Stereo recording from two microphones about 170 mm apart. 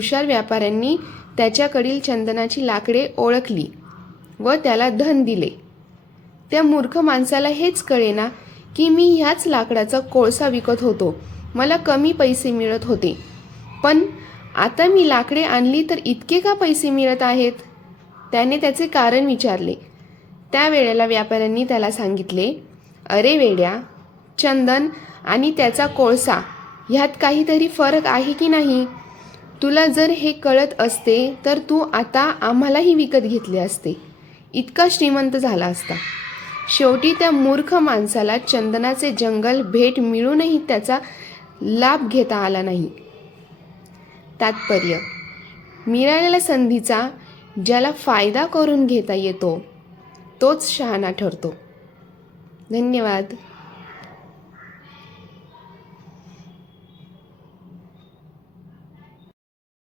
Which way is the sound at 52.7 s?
15° left (ahead or behind).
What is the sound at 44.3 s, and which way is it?
A woman's voice, 15° left (ahead or behind).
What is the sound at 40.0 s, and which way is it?
A woman's voice, 10° left (ahead or behind).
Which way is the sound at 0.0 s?
10° left (ahead or behind).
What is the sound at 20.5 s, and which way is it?
A woman's voice, 15° left (ahead or behind).